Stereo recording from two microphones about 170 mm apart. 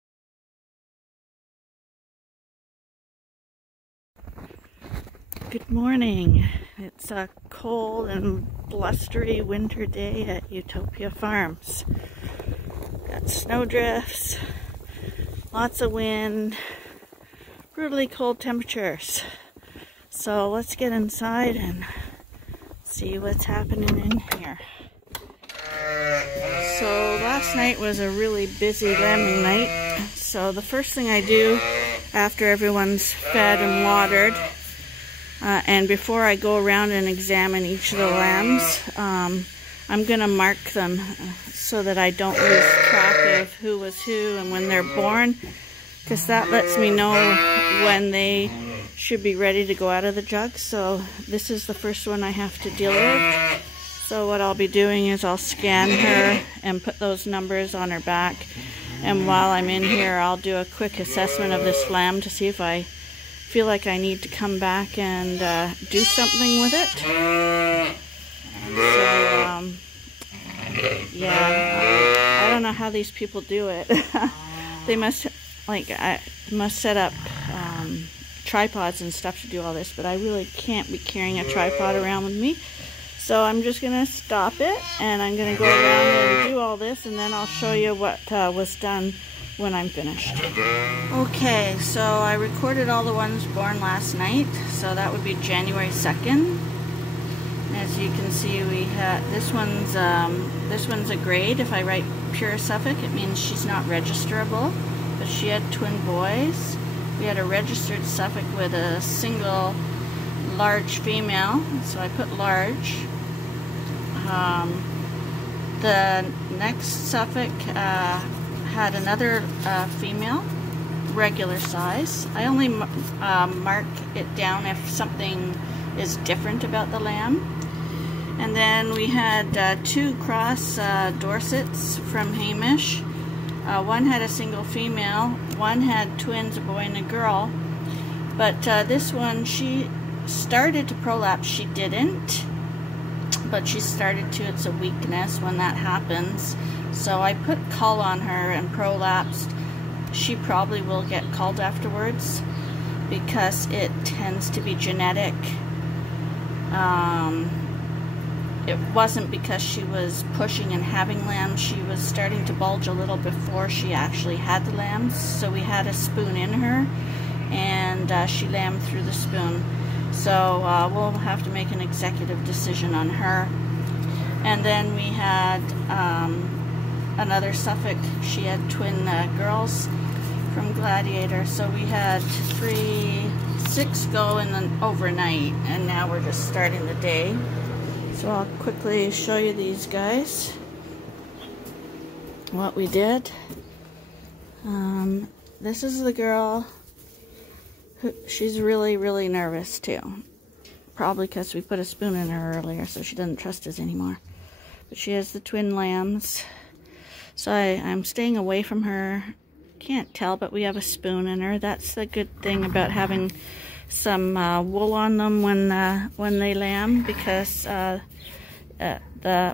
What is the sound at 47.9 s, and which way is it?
Speech, 5° right (ahead or behind).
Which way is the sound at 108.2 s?
5° left (ahead or behind).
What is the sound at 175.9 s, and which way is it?
Vehicle, 5° left (ahead or behind).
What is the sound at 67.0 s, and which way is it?
Sheep, 30° left (ahead or behind).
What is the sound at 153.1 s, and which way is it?
Speech, 5° left (ahead or behind).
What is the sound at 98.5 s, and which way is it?
Speech, 5° left (ahead or behind).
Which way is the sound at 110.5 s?
Centre (ahead or behind).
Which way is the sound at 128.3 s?
5° left (ahead or behind).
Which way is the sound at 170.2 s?
5° left (ahead or behind).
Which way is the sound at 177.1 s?
5° left (ahead or behind).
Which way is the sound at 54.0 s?
5° right (ahead or behind).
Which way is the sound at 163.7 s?
5° left (ahead or behind).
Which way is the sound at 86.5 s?
10° left (ahead or behind).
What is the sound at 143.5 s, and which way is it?
Speech, 5° left (ahead or behind).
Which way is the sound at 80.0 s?
15° left (ahead or behind).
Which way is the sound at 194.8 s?
20° left (ahead or behind).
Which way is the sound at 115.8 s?
Centre (ahead or behind).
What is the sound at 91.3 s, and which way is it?
Speech, 5° left (ahead or behind).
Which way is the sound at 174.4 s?
5° left (ahead or behind).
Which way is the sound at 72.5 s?
5° left (ahead or behind).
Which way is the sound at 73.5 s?
10° right (ahead or behind).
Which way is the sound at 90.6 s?
20° right (ahead or behind).